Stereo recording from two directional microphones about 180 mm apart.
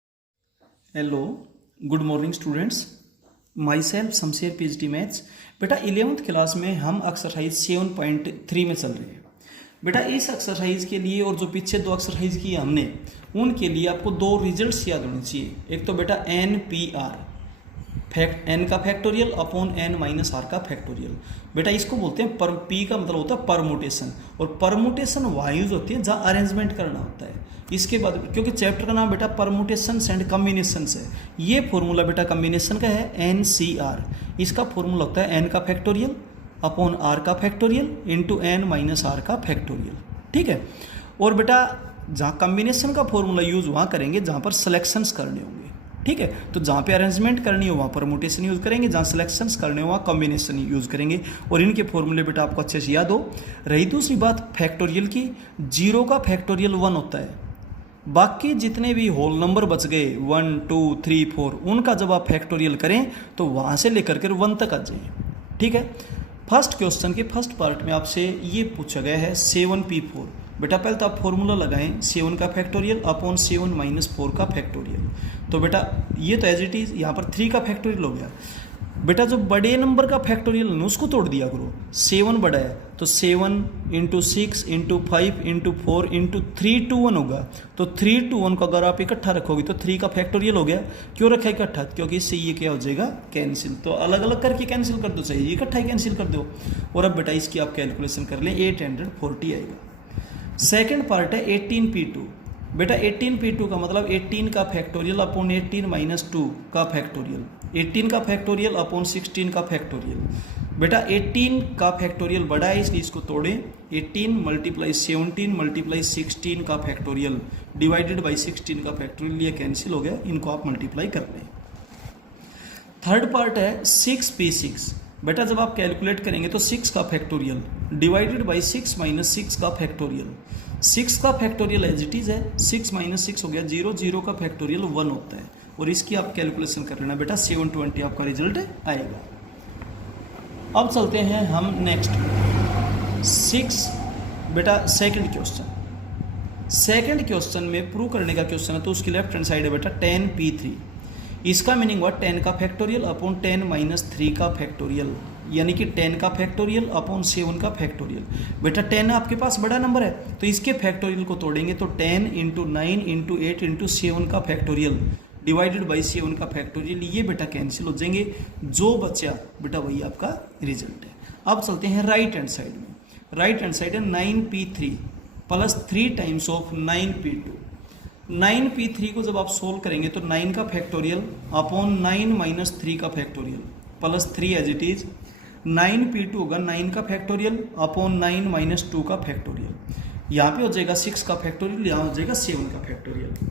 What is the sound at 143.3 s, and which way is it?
A woman's voice, 45° right (ahead or behind).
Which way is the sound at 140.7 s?
40° right (ahead or behind).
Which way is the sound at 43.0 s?
45° right (ahead or behind).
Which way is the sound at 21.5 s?
40° right (ahead or behind).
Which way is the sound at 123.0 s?
45° right (ahead or behind).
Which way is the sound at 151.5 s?
45° right (ahead or behind).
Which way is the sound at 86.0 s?
45° right (ahead or behind).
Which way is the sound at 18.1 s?
40° right (ahead or behind).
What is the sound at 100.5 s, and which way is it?
A man's voice, 45° right (ahead or behind).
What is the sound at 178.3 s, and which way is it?
A man's voice, 40° right (ahead or behind).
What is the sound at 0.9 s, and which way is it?
Speech, 45° right (ahead or behind).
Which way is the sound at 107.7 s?
50° right (ahead or behind).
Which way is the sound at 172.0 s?
45° right (ahead or behind).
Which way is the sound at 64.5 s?
40° right (ahead or behind).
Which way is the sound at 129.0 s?
50° right (ahead or behind).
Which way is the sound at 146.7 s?
45° right (ahead or behind).